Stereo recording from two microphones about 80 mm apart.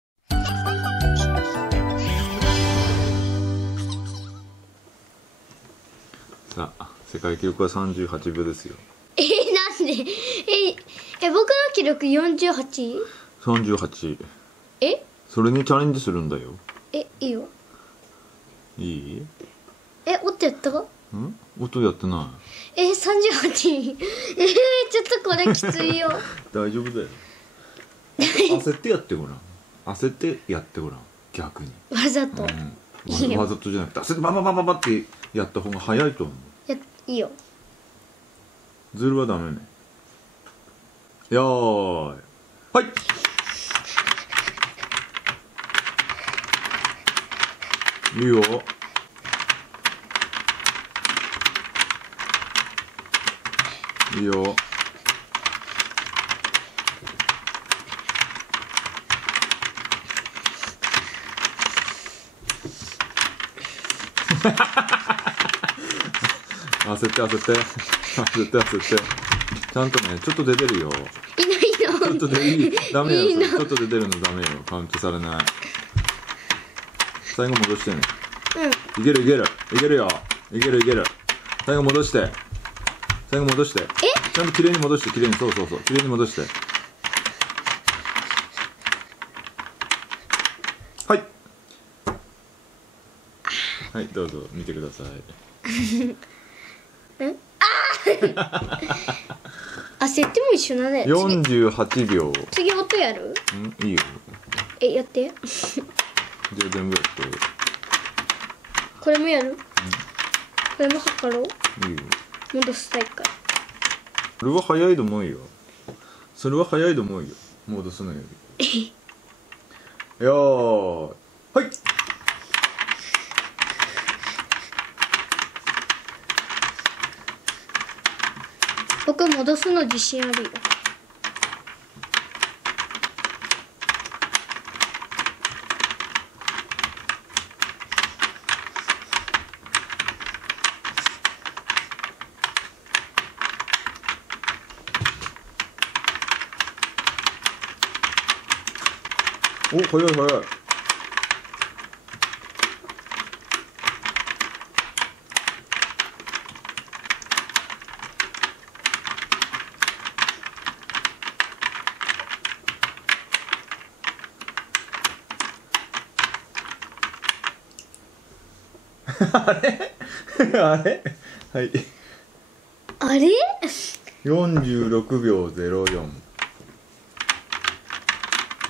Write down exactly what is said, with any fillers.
さあ、世界記録はさんじゅうはちびょうですよ。えー、なんでええ僕の記録よんじゅうはち？ さんじゅうはち。えそれにチャレンジするんだよ。えいいよ。いい？え音やった？ん音やってない。えさんじゅうはちえー、ちょっとこれきついよ。大丈夫だよ。焦ってやってごらん。焦ってやってごらん。逆にわざと、うん、わざとじゃなくて焦ってバババババってやった方が早いと思う。やいいよ。ズルはダメね。よーいはい。いいよ。いいよ。焦って焦って焦って焦ってちゃんとねちょっと出てるよ。いないの。ちょっとでいいダメよ。いいちょっと出てるのダメよ。カウントされない。最後戻してね。うん。いけるいけるいけるよ。いけるいける。最後戻して。最後戻して。え？ちゃんときれいに戻してきれいにそうそうそうきれいに戻して。はい。はいどうぞ見てください。え？ああ。焦っても一緒だね。よんじゅうはちびょう。次音やる？うんいいよ。えやって。じゃあ全部やって。これもやる？うん、これも測ろう。いいよ。戻したいから。それは早いと思うよ。それは早いと思うよ。戻すのより。よーいはい。僕戻すの自信あるよ。お、早い早い。あれあれはい。あれよんじゅうろくびょうゼロよん。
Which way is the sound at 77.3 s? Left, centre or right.
Centre.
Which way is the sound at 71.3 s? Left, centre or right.
Centre.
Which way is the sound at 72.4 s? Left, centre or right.
Centre.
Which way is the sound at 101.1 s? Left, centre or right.
Left.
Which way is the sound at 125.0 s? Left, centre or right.
Right.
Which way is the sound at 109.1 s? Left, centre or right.
Centre.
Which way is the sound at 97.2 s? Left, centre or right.
Centre.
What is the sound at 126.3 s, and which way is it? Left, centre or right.
Computer keyboard, right.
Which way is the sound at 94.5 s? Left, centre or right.
Centre.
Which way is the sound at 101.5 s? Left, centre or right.
Centre.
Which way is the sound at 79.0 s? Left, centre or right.
Left.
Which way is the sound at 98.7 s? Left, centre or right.
Centre.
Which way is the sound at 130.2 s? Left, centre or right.
Right.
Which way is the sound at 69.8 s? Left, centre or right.
Centre.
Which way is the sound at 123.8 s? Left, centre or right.
Centre.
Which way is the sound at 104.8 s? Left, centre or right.
Centre.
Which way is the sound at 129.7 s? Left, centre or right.
Centre.